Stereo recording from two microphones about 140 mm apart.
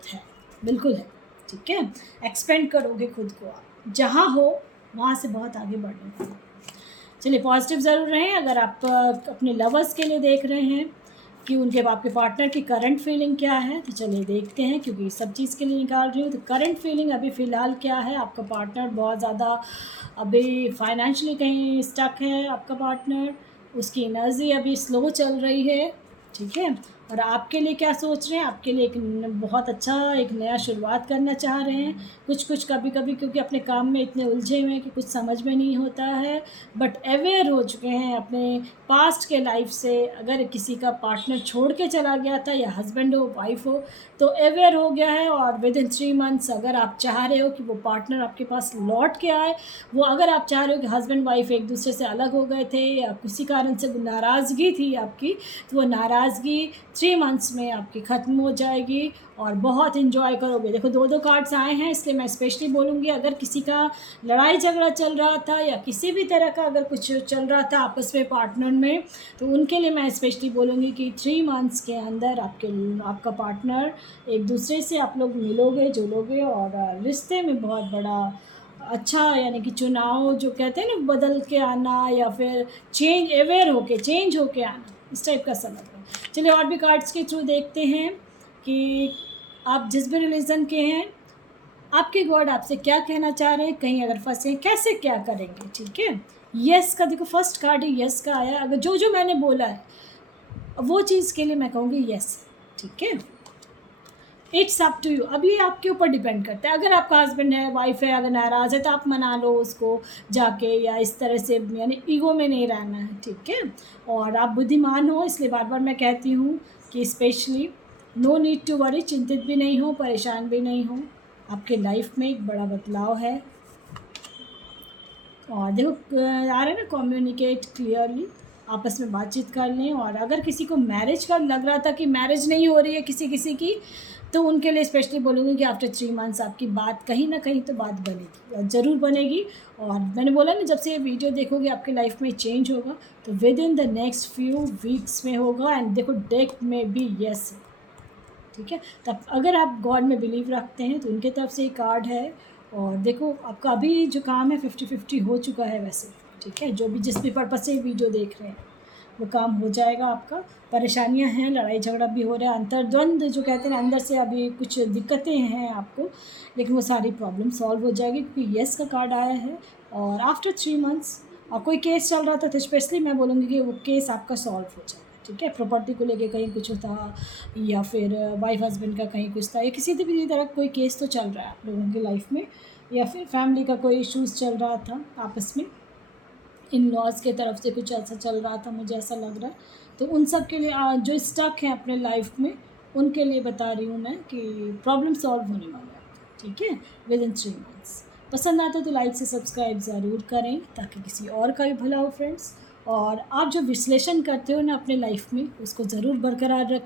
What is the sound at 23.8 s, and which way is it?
A woman's voice, 55° right (ahead or behind).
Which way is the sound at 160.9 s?
65° right (ahead or behind).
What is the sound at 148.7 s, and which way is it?
A woman's voice, 50° right (ahead or behind).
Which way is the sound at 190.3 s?
40° right (ahead or behind).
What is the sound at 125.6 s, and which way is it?
A woman's voice, 50° right (ahead or behind).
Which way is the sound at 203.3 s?
40° right (ahead or behind).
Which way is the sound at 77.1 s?
45° right (ahead or behind).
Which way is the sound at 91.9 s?
55° right (ahead or behind).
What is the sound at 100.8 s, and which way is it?
A woman's voice, 50° right (ahead or behind).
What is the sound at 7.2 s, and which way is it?
A woman's voice, 50° right (ahead or behind).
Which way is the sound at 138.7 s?
50° right (ahead or behind).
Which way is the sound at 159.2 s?
45° right (ahead or behind).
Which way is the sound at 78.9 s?
40° right (ahead or behind).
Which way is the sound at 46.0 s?
60° right (ahead or behind).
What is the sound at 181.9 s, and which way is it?
A woman's voice, 35° right (ahead or behind).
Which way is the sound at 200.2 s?
45° right (ahead or behind).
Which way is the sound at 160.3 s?
60° right (ahead or behind).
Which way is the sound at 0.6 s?
50° right (ahead or behind).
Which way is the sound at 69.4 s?
50° right (ahead or behind).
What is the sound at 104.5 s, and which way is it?
A woman's voice, 55° right (ahead or behind).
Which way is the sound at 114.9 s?
50° right (ahead or behind).